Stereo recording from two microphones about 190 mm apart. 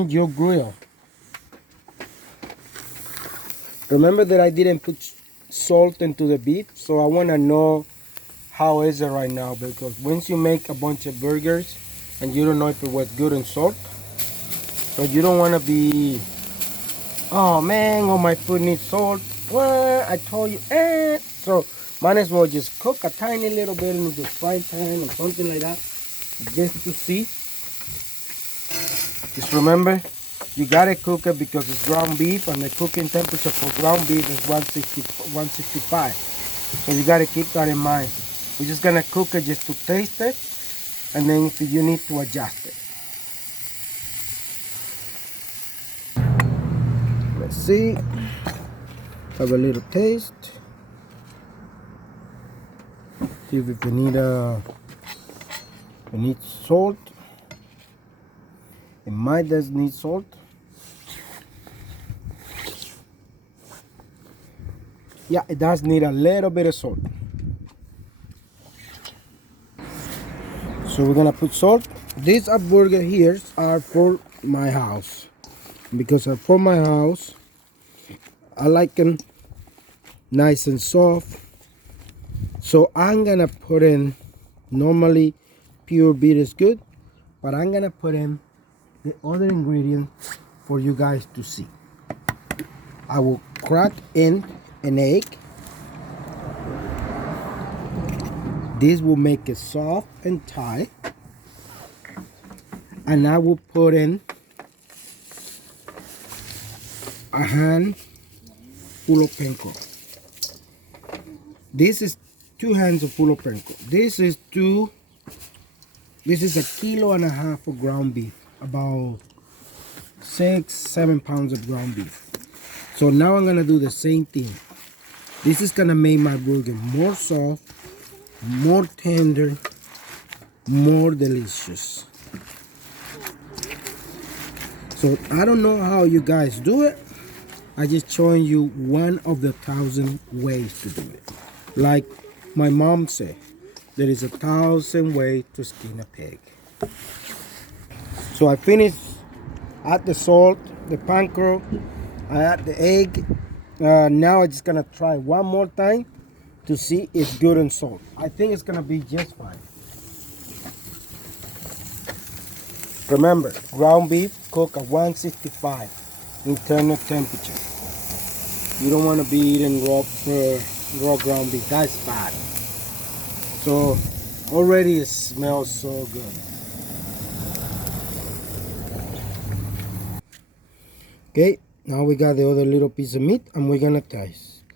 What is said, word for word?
your grill. Remember that I didn't put salt into the beef, so I want to know how is it right now, because once you make a bunch of burgers and you don't know if it was good in salt, so you don't want to be, oh man, oh my food needs salt. Well, I told you, eh. So might as well just cook a tiny little bit in the frying pan or something like that, just to see. Just remember, you gotta cook it because it's ground beef, and the cooking temperature for ground beef is one sixty, one sixty-five. So you gotta keep that in mind. We're just gonna cook it just to taste it, and then if you need to adjust it. Let's see. Have a little taste. See if we need a, we need salt. It might does need salt. Yeah, it does need a little bit of salt. So we're gonna put salt. These burger here are for my house, because for my house I like them nice and soft. So I'm gonna put in, normally pure beef is good, but I'm gonna put in the other ingredient for you guys to see. I will crack in an egg. This will make it soft and tight. And I will put in a handful of panko. This is two hands of full of panko. This is two, this is a kilo and a half of ground beef. About six, seven pounds of ground beef. So now I'm gonna do the same thing. This is gonna make my burger more soft, more tender, more delicious. So I don't know how you guys do it. I just showing you one of the thousand ways to do it. Like my mom said, there is a thousand ways to skin a pig. So I finished, add the salt, the panko, I add the egg. Uh, now I'm just gonna try one more time to see if it's good in salt. I think it's gonna be just fine. Remember, ground beef cook at one sixty-five internal temperature. You don't want to be eating raw, uh, raw ground beef. That's bad. So already it smells so good. Okay, now we got the other little piece of meat, and we're gonna taste.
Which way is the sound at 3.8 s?
55° left (ahead or behind).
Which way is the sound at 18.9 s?
25° left (ahead or behind).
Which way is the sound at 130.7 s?
60° left (ahead or behind).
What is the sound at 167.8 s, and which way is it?
Sizzle, 15° left (ahead or behind).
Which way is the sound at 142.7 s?
65° left (ahead or behind).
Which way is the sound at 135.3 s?
65° left (ahead or behind).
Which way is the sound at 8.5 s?
15° left (ahead or behind).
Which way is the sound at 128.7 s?
65° left (ahead or behind).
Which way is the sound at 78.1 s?
45° left (ahead or behind).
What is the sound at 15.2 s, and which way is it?
Speech, 5° left (ahead or behind).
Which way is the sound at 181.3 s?
45° left (ahead or behind).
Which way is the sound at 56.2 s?
20° left (ahead or behind).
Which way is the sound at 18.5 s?
5° right (ahead or behind).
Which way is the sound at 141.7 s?
75° left (ahead or behind).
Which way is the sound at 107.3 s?
75° left (ahead or behind).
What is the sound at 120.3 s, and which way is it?
Speech, 60° left (ahead or behind).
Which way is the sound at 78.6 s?
45° left (ahead or behind).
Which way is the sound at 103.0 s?
75° left (ahead or behind).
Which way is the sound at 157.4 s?
50° left (ahead or behind).